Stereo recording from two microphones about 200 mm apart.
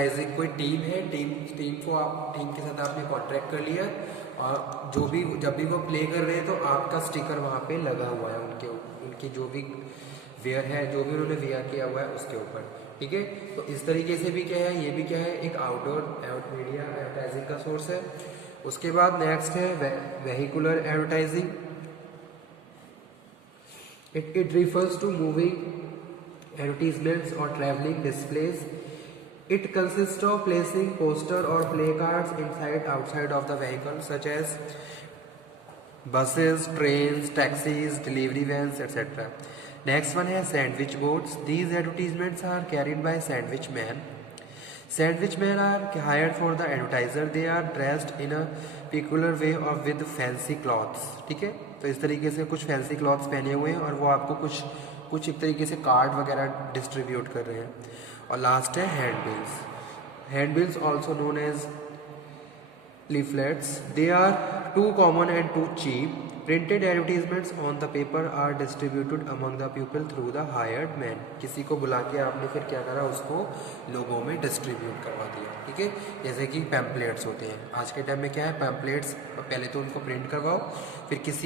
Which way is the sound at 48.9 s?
70° left (ahead or behind).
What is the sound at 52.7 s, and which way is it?
A man's voice, 70° left (ahead or behind).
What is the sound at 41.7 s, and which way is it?
A man's voice, 70° left (ahead or behind).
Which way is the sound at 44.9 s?
75° left (ahead or behind).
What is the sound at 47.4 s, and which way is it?
A man's voice, 70° left (ahead or behind).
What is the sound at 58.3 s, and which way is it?
A man's voice, 75° left (ahead or behind).